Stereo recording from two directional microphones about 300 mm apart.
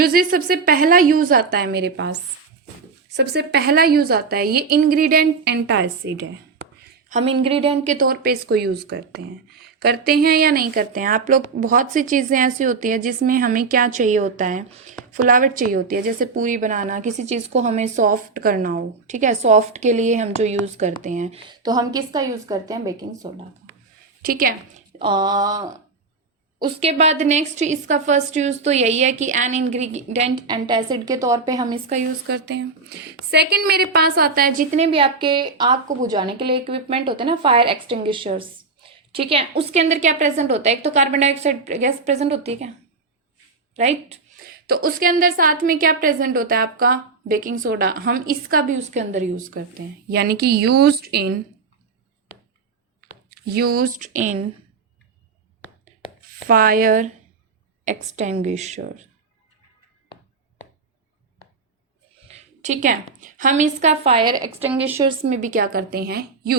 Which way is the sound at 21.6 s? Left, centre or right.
Centre.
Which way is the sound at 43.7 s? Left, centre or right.
Right.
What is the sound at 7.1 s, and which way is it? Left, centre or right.
A woman's voice, right.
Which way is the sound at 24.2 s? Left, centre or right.
Right.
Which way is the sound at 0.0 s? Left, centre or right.
Right.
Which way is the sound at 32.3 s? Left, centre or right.
Right.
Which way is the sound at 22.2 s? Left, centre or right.
Centre.